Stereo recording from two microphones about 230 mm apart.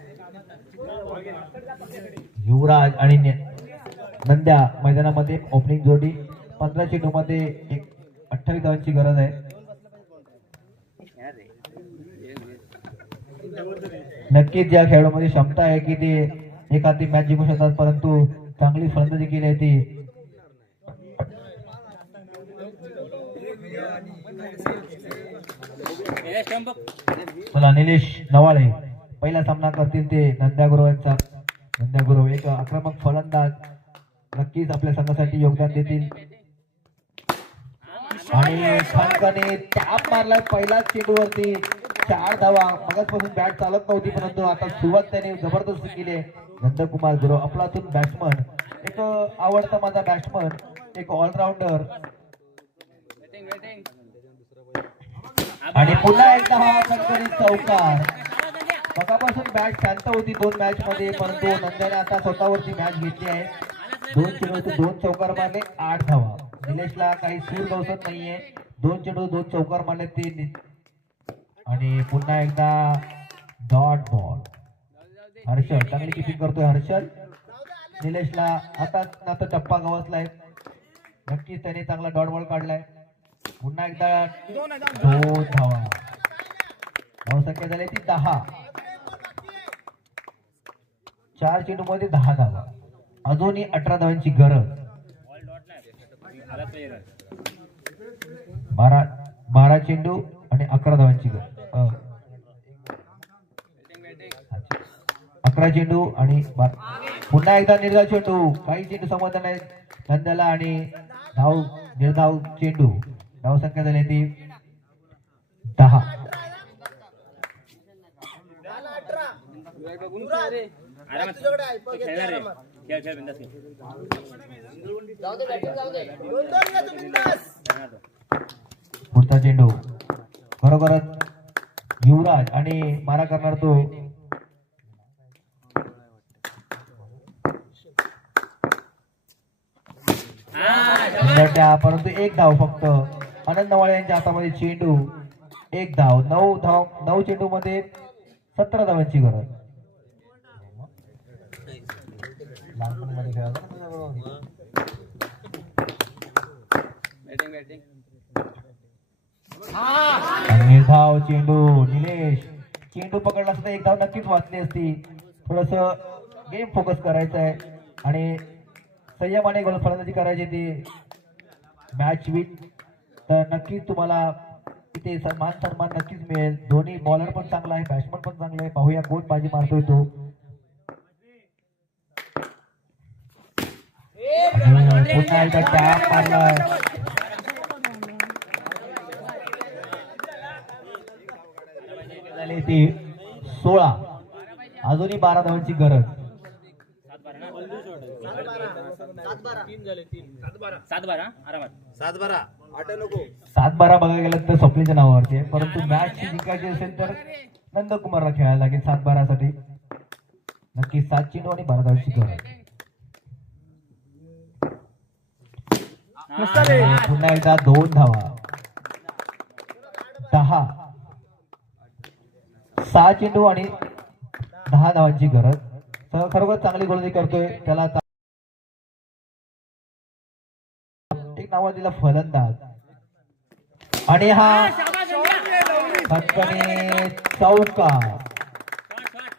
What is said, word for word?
युवराज आणि नंद्या मैदानामध्ये ओपनिंग जोडी पंधरा चेंडू मध्ये एक अठ्ठावीस धावांची गरज आहे. नक्कीच या खेळाडूमध्ये क्षमता आहे की ते एखादी मॅच जिंकू शकतात, परंतु चांगली फलंदाजी केली आहे ती. चला निलेश नवाळे पहिला सामना करतील ते नंद्या गुरव यांचा. नंद्या गुरव एक आक्रमक फलंदाज, नक्कीच आपल्या संघासाठी योगदान देतील. आणि खानकाने ताप मारलाय पहिल्याच चेंडूवरती, चार धावा. मगाचपासून बॅट चालत नव्हती, परंतु आता सुरुवात त्याने जबरदस्त केली. नंदकुमार गुरव आपलातून बॅट्समन, एक आवडता माझा बॅट्समन, एक ऑलराऊंडर. आणि पुन्हा एकदा हा खणखणीत चौकार. मगापासून बॅट शांत होती दोन मॅच मध्ये, परंतु नंद्याने आता स्वतःवरती मॅच घेतली आहे. दोन चेंडू दोन चौकार मारले, आठ धावा. निलेशला काही सूर गवसत नाहीये, दोन चेंडू दोन चौकार मारले ते. आणि पुन्हा एकदा डॉट बॉल. हर्षल चांगली किपिंग करतोय. हर्षल निलेशला आता आता टप्पा गवसलाय, नक्कीच त्याने चांगला डॉट बॉल काढलाय. पुन्हा एकदा दोन धावा. धावसंख्या झाली ती दहा. चार चेंडू मध्ये दहा धावा, अजूनही अठरा धावांची गरज. बारा बारा चेंडू आणि अकरा धावांची गरज. अकरा चेंडू आणि पुन्हा एकदा निर्धाव चेंडू. काही चेंडू समाधान आहे नंद्याला आणि धाव निर्धाव चेंडू. धावसंख्या झाली ती दहा. पुढचा चेंडू बरोबरच युवराज आणि मारा करणार तो परंतु एक धाव फक्त. आनंद नवाळे यांच्या हातामध्ये चेंडू, एक धाव. नऊ धाव नऊ चेंडू मध्ये सतरा धावांची गरज. निर्धाव चेंडू. निलेश चेंडू पकडला असता एक धाव नक्कीच वाचली असती. थोडस गेम फोकस करायचं आहे आणि संयमाने फलंदाजी करायची ती मॅच विन, तर नक्कीच तुम्हाला तिथे मान सन्मान नक्कीच मिळेल. दोन्ही बॉलर पण चांगला आहे, बॅट्समन पण चांगला आहे. पाहूया कोण बाजी मारतोय तो. पुन्हा एकदा टॅप मारलाय. झाली ती सोळा, अजूनही बारा धावांची गरज. सात बारा बघायला गेलं तर स्वप्नीच्या नावावरती आहे, परंतु मॅच जिंकायची असेल तर नंदकुमारला खेळायला लागेल सात बारा साठी. नक्की सात चेंडू आणि बारा धावांची गरज. पुन्हा एकदा दोन धावा. दहा सहा चेंडू आणि दहा धावांची गरज. खरोखर चांगली गोलंदाजी करतोय. त्याला एक नाव दिला फलंदाज आणि हा चौकार.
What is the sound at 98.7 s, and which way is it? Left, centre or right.
A man's voice, right.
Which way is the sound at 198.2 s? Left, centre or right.
Right.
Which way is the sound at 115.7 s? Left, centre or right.
Right.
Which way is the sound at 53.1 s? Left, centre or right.
Right.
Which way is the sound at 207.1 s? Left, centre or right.
Right.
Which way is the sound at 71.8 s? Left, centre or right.
Right.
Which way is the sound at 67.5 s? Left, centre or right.
Right.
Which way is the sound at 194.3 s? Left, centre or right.
Right.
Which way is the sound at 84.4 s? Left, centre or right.
Right.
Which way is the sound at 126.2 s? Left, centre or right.
Right.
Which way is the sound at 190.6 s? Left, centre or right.
Right.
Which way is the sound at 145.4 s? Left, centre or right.
Right.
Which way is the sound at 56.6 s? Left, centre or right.
Right.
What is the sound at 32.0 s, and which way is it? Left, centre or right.
A man's voice, right.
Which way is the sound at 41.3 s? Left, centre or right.
Right.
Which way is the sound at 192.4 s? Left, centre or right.
Right.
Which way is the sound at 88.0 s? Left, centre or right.
Right.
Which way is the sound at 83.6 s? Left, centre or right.
Right.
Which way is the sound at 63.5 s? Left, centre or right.
Right.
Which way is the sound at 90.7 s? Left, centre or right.
Right.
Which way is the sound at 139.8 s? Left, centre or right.
Centre.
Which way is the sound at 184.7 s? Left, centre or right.
Right.